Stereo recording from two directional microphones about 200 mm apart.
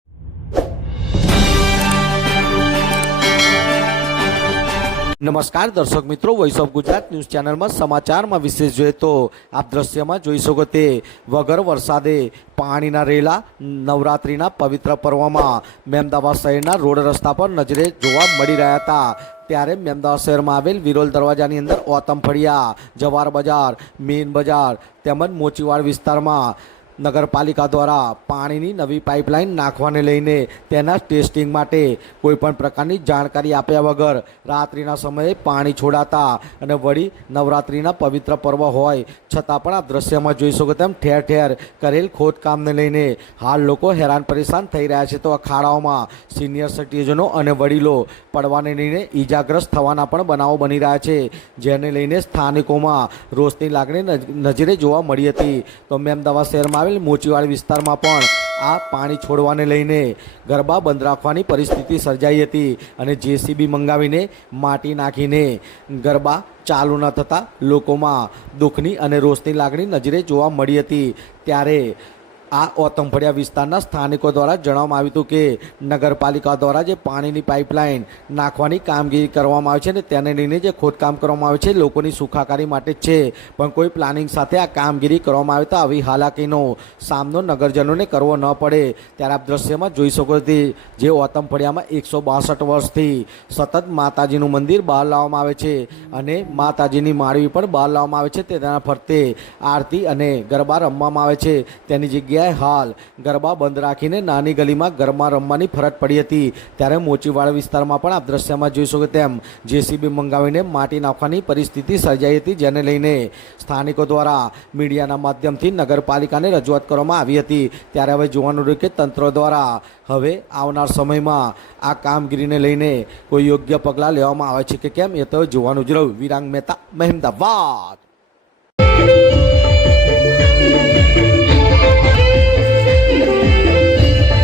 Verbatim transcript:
નમસ્કાર દર્શક મિત્રો, વોઇસ ઓફ ગુજરાત ન્યૂઝ ચેનલમાં સમાચારમાં વિશેષ જોઈએ તો આપ દ્રશ્યમાં જોઈ શકો તે વગર વરસાદે પાણીના રેલા નવરાત્રિના પવિત્ર પર્વમાં મેમદાવાદ શહેરના રોડ રસ્તા પર નજરે જોવા મળી રહ્યા હતા। ત્યારે મેમદાવાદ શહેરમાં આવેલ વિરોલ દરવાજાની અંદર ઓતમફળિયા, જવાર બજાર, મેન બજાર તેમજ મોચીવાડ વિસ્તારમાં નગરપાલિકા દ્વારા પાણીની નવી પાઇપલાઇન નાખવાને લઈને તેના ટેસ્ટિંગ માટે કોઈપણ પ્રકારની જાણકારી આપ્યા વગર રાત્રિના સમયે પાણી છોડાતા અને વળી નવરાત્રિના પવિત્ર પર્વ હોય છતાં પણ આ દ્રશ્યમાં જોઈ શકો તેમ ઠેર ઠેર કરેલ ખોદકામને લઈને હાલ લોકો હેરાન પરેશાન થઈ રહ્યા છે। તો આ ખાડાઓમાં સિનિયર સિટીઝનો અને વડીલો પડવાને લઈને ઈજાગ્રસ્ત થવાના પણ બનાવો બની રહ્યા છે, જેને લઈને સ્થાનિકોમાં રોષની લાગણી નજરે જોવા મળી હતી। તો મેમદાવાદ શહેરમાં મોચીવાડ વિસ્તારમાં પણ આ પાણી છોડવાને લઈને ગરબા બંધ રાખવાની પરિસ્થિતિ સર્જાઈ હતી અને જેસીબી મંગાવીને માટી નાખીને ગરબા ચાલુ ન થતાં લોકોમાં દુઃખની અને રોષની લાગણી નજરે જોવા મળી હતી। ત્યારે આ ઓતમફળિયા વિસ્તારના સ્થાનિકો દ્વારા જણાવવામાં આવ્યું હતું કે નગરપાલિકા દ્વારા જે પાણીની પાઇપલાઇન નાખવાની કામગીરી કરવામાં આવે છે ને તેને લઈને જે ખોદકામ કરવામાં આવે છે લોકોની સુખાકારી માટે જ છે, પણ કોઈ પ્લાનિંગ સાથે આ કામગીરી કરવામાં આવે તો આવી હાલાકીનો સામનો નગરજનોને કરવો ન પડે। ત્યારે આપ દ્રશ્યમાં જોઈ શકો છો જે ઓતમફળિયામાં એકસો બાસઠ વર્ષથી સતત માતાજીનું મંદિર બહાર લાવવામાં આવે છે અને માતાજીની માળવી પણ બહાર લાવવામાં આવે છે, તેના ફરતે આરતી અને ગરબા રમવામાં આવે છે। તેની જગ્યાએ હાલ ગરબા બંધ રાખીને નાની ગલીમાં ગરબા રમવાની ફરજ પડી હતી। ત્યારે મોચીવાડ વિસ્તારમાં પણ આપ દ્રશ્યમાં જોઈ શકો તેમ જેસીબી મંગાવીને માટી નાખવાની પરિસ્થિતિ સર્જાઈ હતી, જેને લઈને સ્થાનિકો દ્વારા મીડિયાના માધ્યમથી નગરપાલિકાને રજૂઆત કરવામાં આવી હતી। ત્યારે હવે જોવાનું રહ્યું કે તંત્ર દ્વારા હવે આવનાર સમયમાં આ કામગીરીને લઈને કોઈ યોગ્ય પગલાં લેવામાં આવે છે કે કેમ એ તો જોવાનું જ રહ્યું। વિરાંગ મહેતા, મહેમદાવાદ।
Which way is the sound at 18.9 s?
50° right (ahead or behind).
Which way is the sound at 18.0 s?
Centre (ahead or behind).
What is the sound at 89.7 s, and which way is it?
A man's voice, 45° right (ahead or behind).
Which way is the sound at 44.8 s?
45° right (ahead or behind).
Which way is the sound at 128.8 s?
65° left (ahead or behind).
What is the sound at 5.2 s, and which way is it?
Speech, 50° right (ahead or behind).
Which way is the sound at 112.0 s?
40° right (ahead or behind).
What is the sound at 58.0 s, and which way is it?
Bell, centre (ahead or behind).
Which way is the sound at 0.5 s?
Centre (ahead or behind).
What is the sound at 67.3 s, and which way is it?
A man's voice, 40° right (ahead or behind).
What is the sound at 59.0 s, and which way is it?
A man's voice, 45° right (ahead or behind).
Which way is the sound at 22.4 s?
50° right (ahead or behind).